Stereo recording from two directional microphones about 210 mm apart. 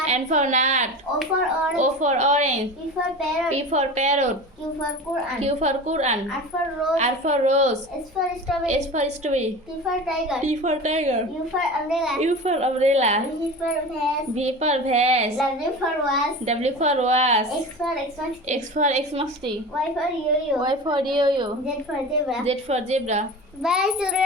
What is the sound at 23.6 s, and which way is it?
A child's voice, 5° right (ahead or behind).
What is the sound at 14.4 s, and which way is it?
A woman's voice, 30° right (ahead or behind).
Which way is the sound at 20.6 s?
20° right (ahead or behind).